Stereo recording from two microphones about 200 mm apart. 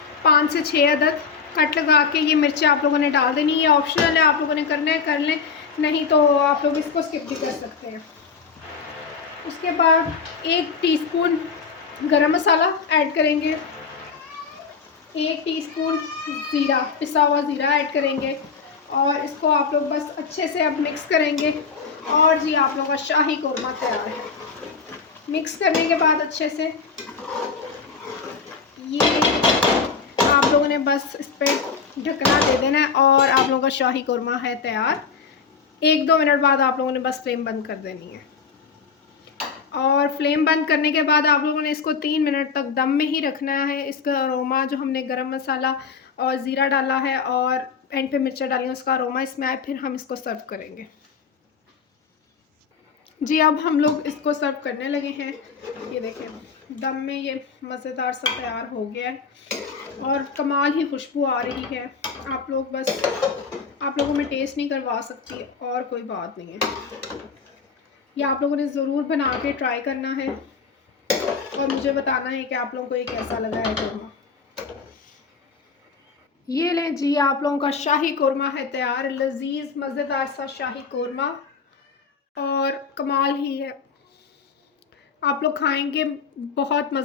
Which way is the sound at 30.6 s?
50° left (ahead or behind).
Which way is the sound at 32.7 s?
60° left (ahead or behind).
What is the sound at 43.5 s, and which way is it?
A woman's voice, 45° left (ahead or behind).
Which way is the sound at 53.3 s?
45° left (ahead or behind).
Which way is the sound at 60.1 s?
65° left (ahead or behind).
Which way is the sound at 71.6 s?
65° left (ahead or behind).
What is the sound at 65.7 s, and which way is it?
A woman's voice, 65° left (ahead or behind).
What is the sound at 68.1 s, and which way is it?
A woman's voice, 65° left (ahead or behind).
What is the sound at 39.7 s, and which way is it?
A woman's voice, 55° left (ahead or behind).